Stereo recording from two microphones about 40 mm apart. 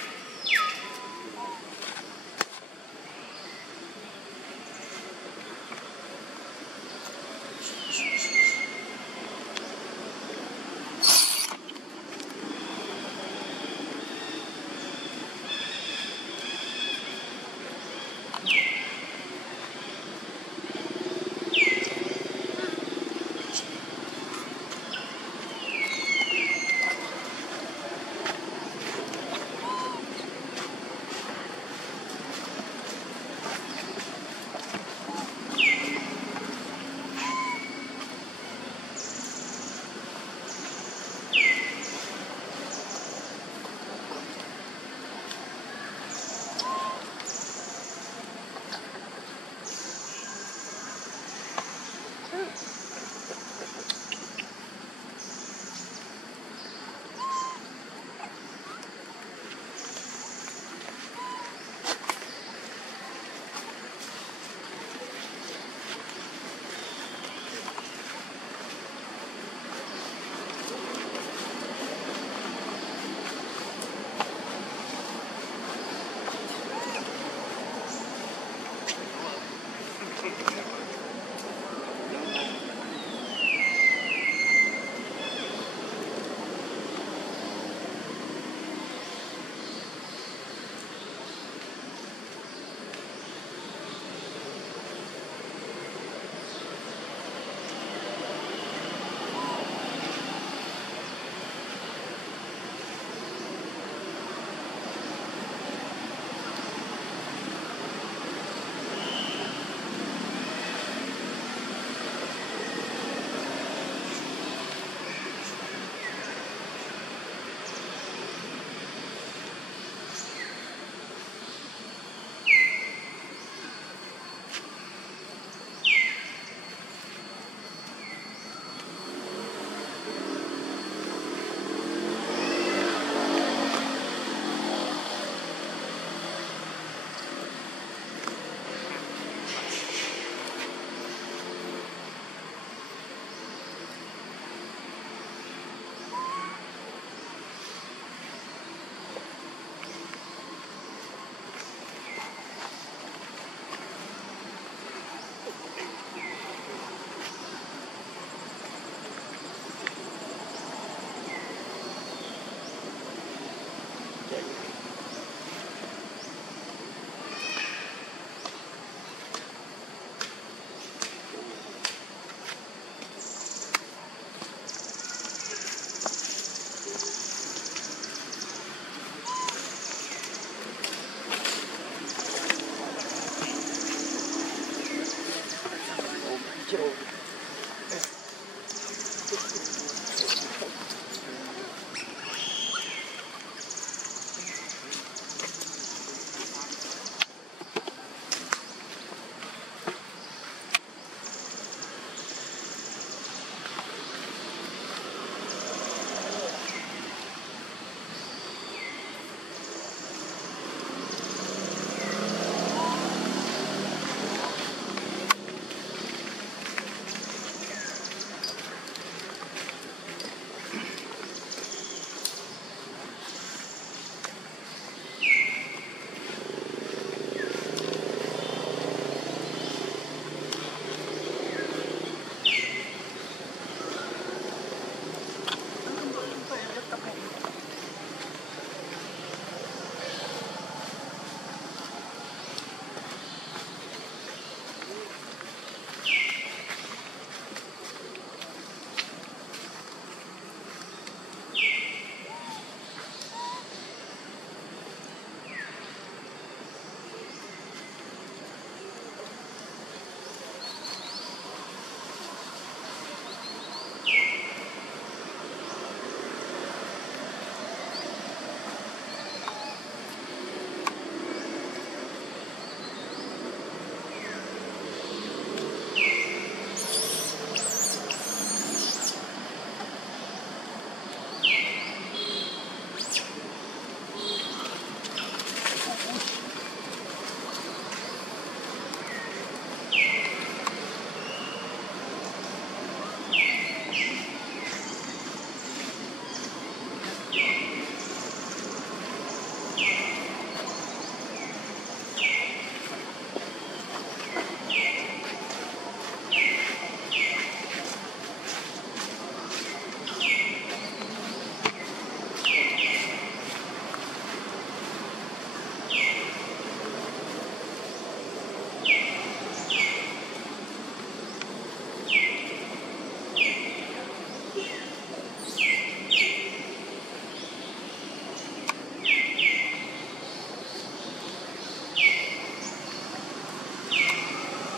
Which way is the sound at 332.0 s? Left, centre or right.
Centre.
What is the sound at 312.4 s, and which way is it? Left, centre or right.
Bird, centre.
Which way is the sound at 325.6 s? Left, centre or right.
Centre.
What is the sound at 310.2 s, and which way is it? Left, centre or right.
Bird, centre.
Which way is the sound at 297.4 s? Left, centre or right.
Centre.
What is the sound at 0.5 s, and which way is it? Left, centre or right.
Music, centre.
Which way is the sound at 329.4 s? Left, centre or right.
Centre.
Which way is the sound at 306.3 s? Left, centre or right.
Centre.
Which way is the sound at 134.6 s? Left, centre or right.
Centre.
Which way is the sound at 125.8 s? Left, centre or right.
Centre.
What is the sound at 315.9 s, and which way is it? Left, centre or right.
Bird, centre.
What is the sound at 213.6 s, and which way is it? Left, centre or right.
Vehicle, centre.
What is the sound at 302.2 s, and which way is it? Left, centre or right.
Bird, centre.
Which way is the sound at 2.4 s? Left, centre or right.
Left.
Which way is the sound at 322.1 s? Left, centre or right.
Centre.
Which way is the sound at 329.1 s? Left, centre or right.
Centre.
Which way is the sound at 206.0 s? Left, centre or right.
Left.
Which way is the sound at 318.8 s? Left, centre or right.
Centre.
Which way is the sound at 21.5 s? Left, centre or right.
Centre.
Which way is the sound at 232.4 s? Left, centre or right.
Centre.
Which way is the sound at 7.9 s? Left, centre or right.
Right.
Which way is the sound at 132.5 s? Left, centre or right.
Centre.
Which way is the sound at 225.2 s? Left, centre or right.
Centre.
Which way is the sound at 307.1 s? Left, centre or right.
Centre.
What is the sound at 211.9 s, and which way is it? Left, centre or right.
Vehicle, centre.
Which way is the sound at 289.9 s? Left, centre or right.
Centre.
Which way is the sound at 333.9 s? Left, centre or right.
Centre.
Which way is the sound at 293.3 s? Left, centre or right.
Centre.